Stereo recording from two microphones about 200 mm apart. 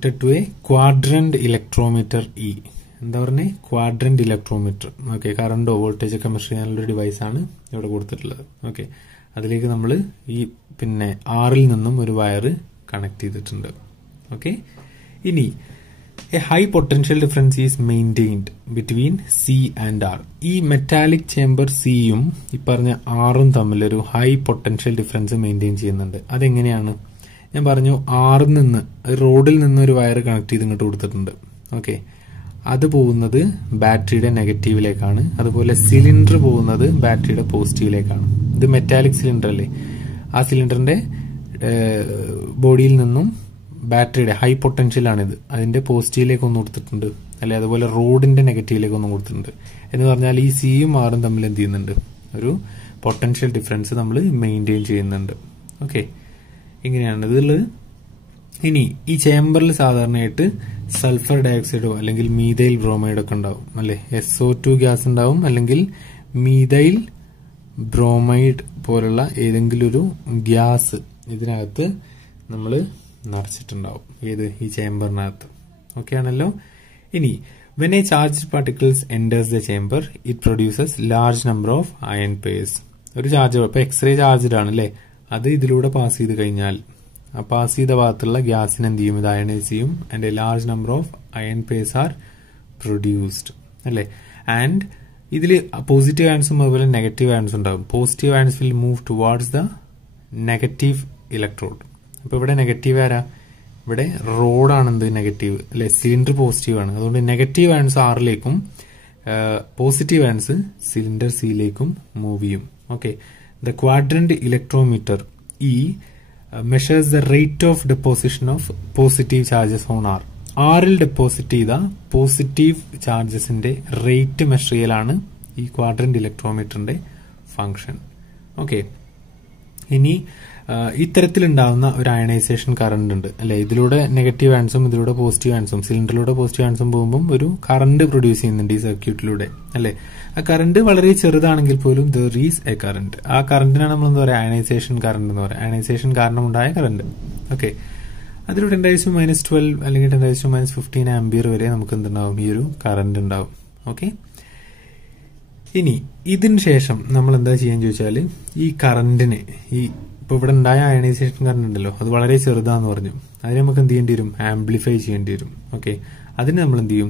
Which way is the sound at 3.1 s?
50° left (ahead or behind).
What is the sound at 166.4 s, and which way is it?
A man's voice, 45° left (ahead or behind).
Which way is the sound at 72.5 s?
35° left (ahead or behind).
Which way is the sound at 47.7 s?
40° left (ahead or behind).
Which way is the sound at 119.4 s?
45° left (ahead or behind).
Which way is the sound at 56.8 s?
40° left (ahead or behind).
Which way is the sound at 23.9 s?
40° left (ahead or behind).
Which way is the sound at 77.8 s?
40° left (ahead or behind).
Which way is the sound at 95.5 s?
45° left (ahead or behind).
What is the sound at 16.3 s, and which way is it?
Speech, 40° left (ahead or behind).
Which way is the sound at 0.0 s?
45° left (ahead or behind).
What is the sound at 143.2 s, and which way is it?
A man's voice, 45° left (ahead or behind).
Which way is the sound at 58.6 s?
45° left (ahead or behind).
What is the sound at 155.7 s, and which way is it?
A man's voice, 40° left (ahead or behind).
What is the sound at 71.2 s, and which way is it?
Speech, 30° left (ahead or behind).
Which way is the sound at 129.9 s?
45° left (ahead or behind).